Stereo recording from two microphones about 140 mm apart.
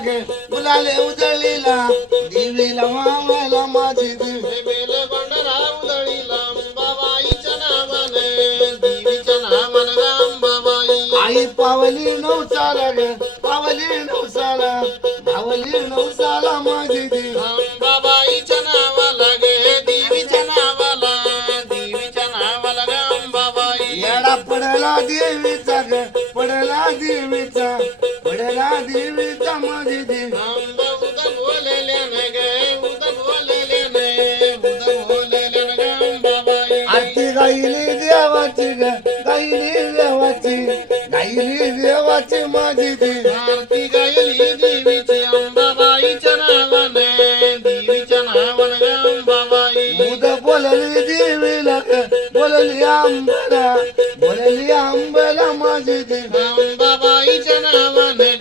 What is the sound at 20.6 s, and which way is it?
Music, 10° right (ahead or behind).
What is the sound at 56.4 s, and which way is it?
Music, 50° right (ahead or behind).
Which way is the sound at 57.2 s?
90° right.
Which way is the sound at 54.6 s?
45° right (ahead or behind).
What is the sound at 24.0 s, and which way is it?
Music, 35° left (ahead or behind).